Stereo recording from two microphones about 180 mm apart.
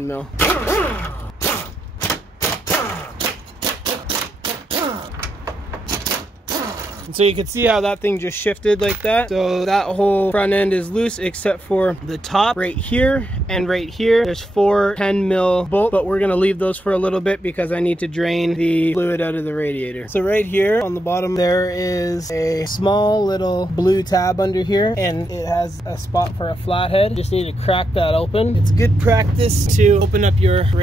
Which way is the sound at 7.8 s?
10° left (ahead or behind).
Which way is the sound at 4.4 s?
25° right (ahead or behind).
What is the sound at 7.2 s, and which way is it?
Speech, 30° right (ahead or behind).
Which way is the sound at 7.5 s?
10° right (ahead or behind).